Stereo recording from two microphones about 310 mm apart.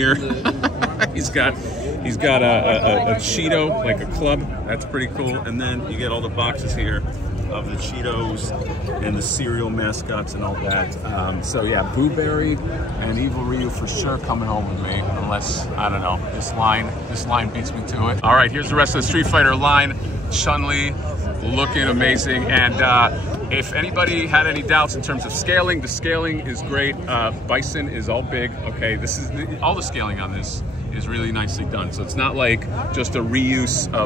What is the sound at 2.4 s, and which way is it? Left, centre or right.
A man's voice, right.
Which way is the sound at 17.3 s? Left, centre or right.
Centre.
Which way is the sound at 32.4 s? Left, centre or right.
Centre.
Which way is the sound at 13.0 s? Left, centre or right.
Centre.